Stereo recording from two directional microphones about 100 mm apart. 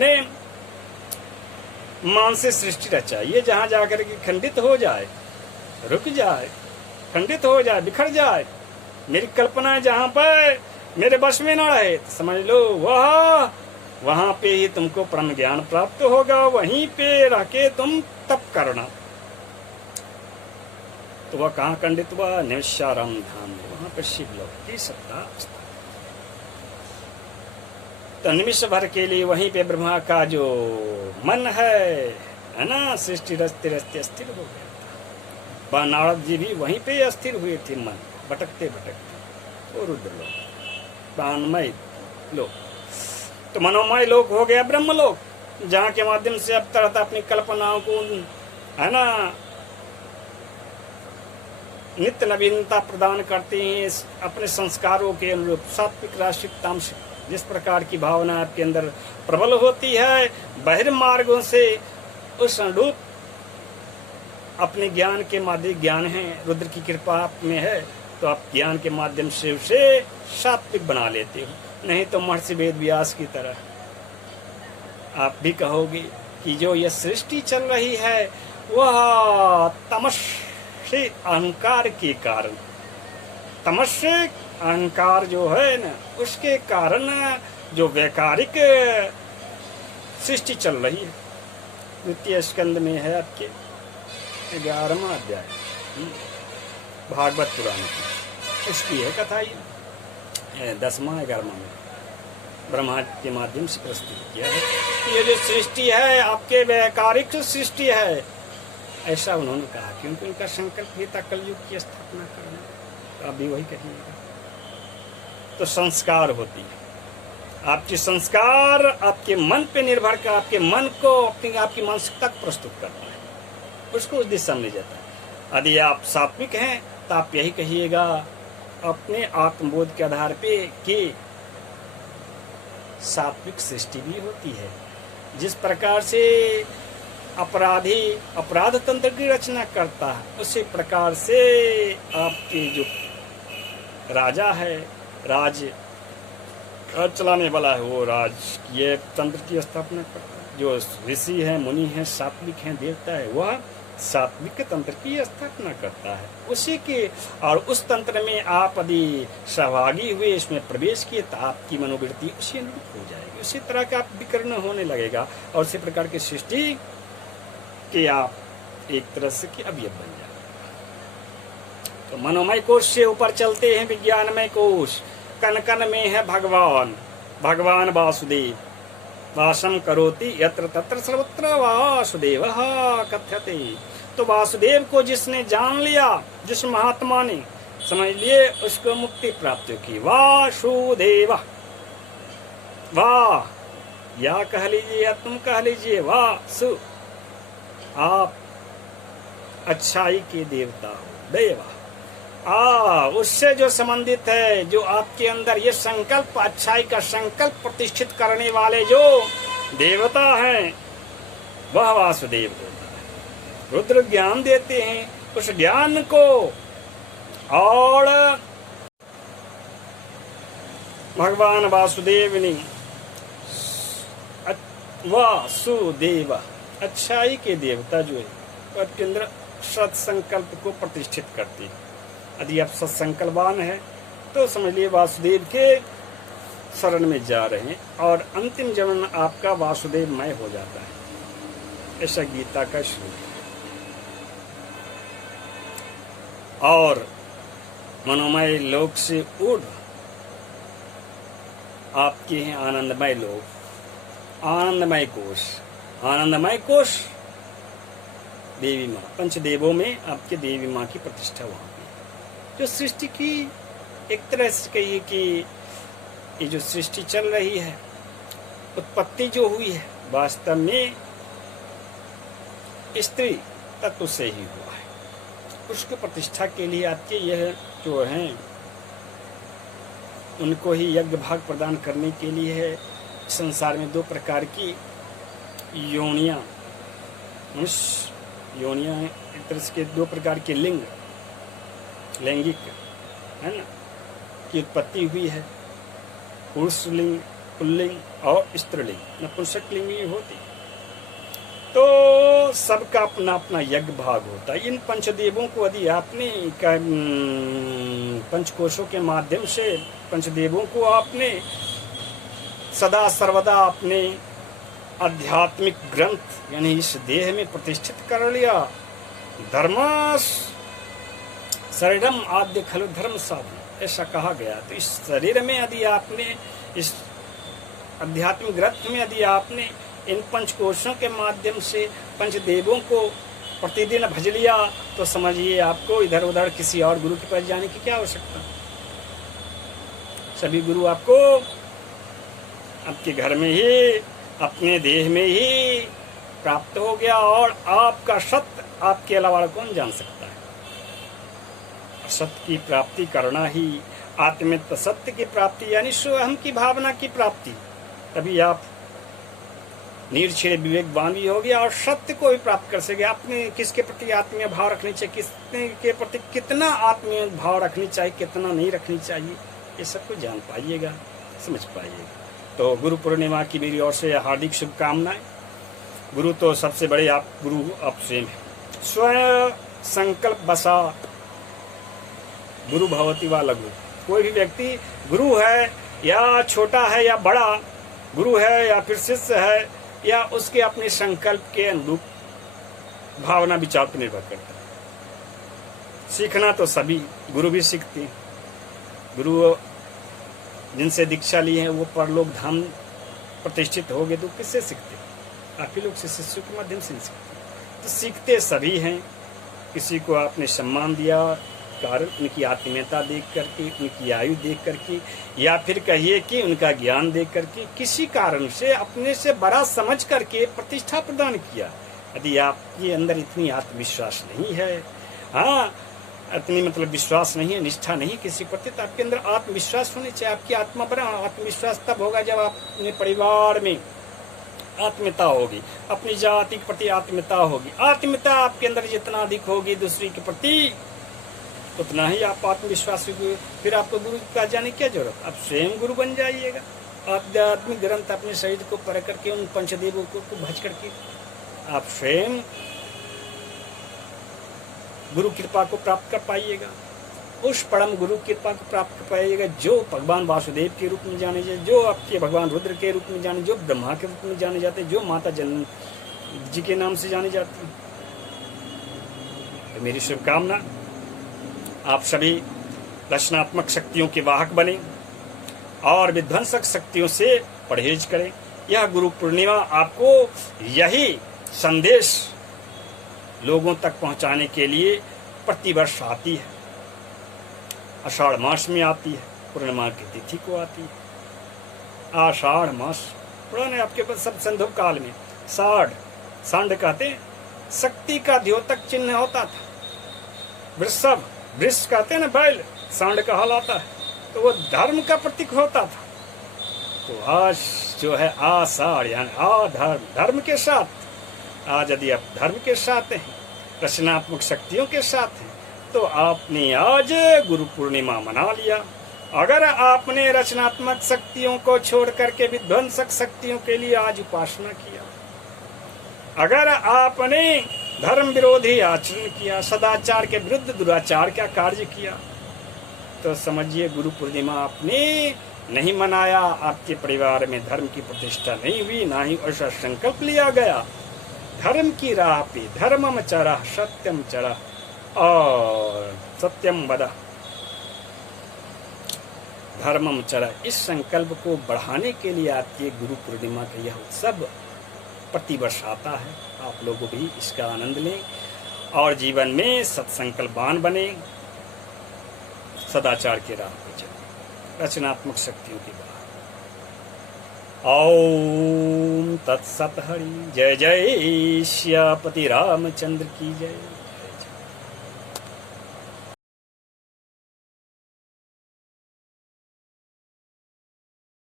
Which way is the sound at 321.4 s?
35° right (ahead or behind).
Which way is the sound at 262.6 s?
30° right (ahead or behind).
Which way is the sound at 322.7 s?
35° right (ahead or behind).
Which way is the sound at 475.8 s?
30° right (ahead or behind).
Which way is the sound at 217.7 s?
35° right (ahead or behind).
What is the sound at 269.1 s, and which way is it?
Speech, 30° right (ahead or behind).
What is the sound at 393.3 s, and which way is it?
Speech, 30° right (ahead or behind).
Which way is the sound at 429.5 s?
30° right (ahead or behind).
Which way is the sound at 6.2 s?
40° right (ahead or behind).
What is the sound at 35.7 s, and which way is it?
A man's voice, 35° right (ahead or behind).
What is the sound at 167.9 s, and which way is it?
Speech, 40° right (ahead or behind).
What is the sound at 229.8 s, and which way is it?
Speech, 25° right (ahead or behind).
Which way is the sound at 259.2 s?
35° right (ahead or behind).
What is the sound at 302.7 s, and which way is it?
A man's voice, 25° right (ahead or behind).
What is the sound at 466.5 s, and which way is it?
Speech, 30° right (ahead or behind).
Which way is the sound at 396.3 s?
30° right (ahead or behind).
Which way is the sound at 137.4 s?
25° right (ahead or behind).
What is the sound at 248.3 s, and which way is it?
Speech, 30° right (ahead or behind).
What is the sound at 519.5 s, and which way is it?
Speech, 35° right (ahead or behind).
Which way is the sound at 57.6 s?
30° right (ahead or behind).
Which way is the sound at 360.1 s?
30° right (ahead or behind).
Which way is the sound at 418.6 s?
35° right (ahead or behind).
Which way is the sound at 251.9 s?
30° right (ahead or behind).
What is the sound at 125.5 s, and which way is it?
Speech, 35° right (ahead or behind).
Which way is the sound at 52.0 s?
35° right (ahead or behind).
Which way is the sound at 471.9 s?
35° right (ahead or behind).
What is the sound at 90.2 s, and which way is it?
Speech, 35° right (ahead or behind).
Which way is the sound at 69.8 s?
35° right (ahead or behind).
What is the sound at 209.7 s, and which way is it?
Speech, 30° right (ahead or behind).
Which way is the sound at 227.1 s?
30° right (ahead or behind).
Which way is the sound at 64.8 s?
35° right (ahead or behind).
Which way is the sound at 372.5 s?
25° right (ahead or behind).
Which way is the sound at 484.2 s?
30° right (ahead or behind).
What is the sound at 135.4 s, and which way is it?
Speech, 35° right (ahead or behind).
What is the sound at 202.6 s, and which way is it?
Speech, 35° right (ahead or behind).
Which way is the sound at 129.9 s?
35° right (ahead or behind).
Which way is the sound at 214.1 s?
30° right (ahead or behind).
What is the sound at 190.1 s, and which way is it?
Speech, 35° right (ahead or behind).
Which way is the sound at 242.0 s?
30° right (ahead or behind).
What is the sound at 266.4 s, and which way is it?
Speech, 30° right (ahead or behind).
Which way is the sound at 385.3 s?
30° right (ahead or behind).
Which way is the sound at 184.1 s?
35° right (ahead or behind).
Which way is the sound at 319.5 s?
25° right (ahead or behind).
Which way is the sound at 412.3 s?
35° right (ahead or behind).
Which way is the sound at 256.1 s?
35° right (ahead or behind).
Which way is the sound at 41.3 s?
35° right (ahead or behind).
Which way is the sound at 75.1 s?
35° right (ahead or behind).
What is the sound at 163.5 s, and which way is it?
Speech, 30° right (ahead or behind).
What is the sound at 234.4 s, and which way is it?
Speech, 30° right (ahead or behind).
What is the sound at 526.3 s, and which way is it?
Speech, 25° right (ahead or behind).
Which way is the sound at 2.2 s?
35° right (ahead or behind).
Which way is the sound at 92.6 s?
35° right (ahead or behind).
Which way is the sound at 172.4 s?
40° right (ahead or behind).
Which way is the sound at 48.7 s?
30° right (ahead or behind).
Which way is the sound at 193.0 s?
30° right (ahead or behind).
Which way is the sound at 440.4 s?
35° right (ahead or behind).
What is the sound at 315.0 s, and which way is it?
A man's voice, 25° right (ahead or behind).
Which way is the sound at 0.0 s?
35° right (ahead or behind).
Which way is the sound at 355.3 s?
35° right (ahead or behind).